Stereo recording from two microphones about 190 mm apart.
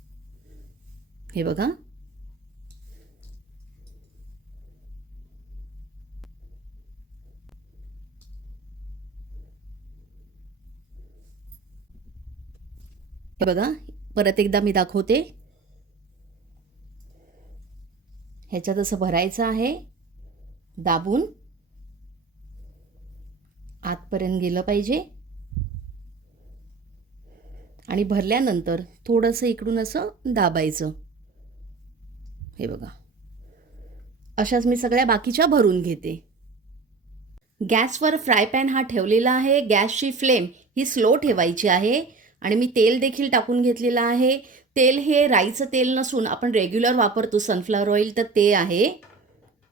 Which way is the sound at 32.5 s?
55° right (ahead or behind).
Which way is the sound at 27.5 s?
50° right (ahead or behind).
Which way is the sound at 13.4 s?
55° right (ahead or behind).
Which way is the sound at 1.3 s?
55° right (ahead or behind).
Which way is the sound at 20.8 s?
45° right (ahead or behind).